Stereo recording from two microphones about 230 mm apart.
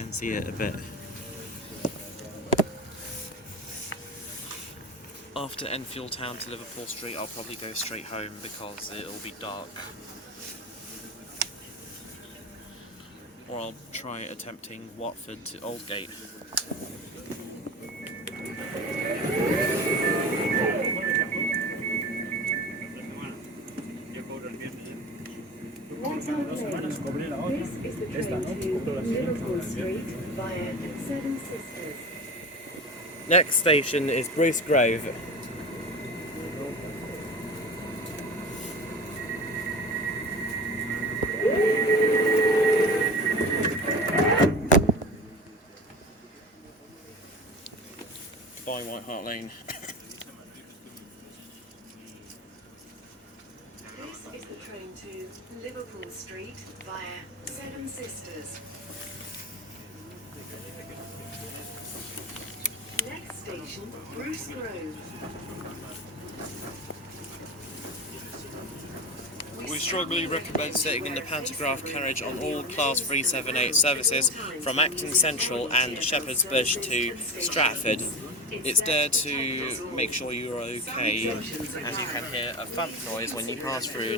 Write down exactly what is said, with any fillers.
You can see it a bit. After Enfield Town to Liverpool Street, I'll probably go straight home because it'll be dark. Or I'll try attempting Watford to Aldgate. This is the train to Liverpool Street via Seven Sisters. Next station is Bruce Grove. Goodbye, White Hart Lane. This is the train to Liverpool Street via Seven Sisters. Next station, Bruce Grove. We strongly recommend sitting in the pantograph carriage on all Class three seventy-eight services from Acton Central and Shepherd's Bush to Stratford. It's there to make sure you're okay, and you can hear a thump noise when you pass through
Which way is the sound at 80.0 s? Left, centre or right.
Left.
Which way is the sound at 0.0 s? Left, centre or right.
Left.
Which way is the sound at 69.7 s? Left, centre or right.
Left.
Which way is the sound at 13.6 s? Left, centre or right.
Left.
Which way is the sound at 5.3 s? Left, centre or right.
Left.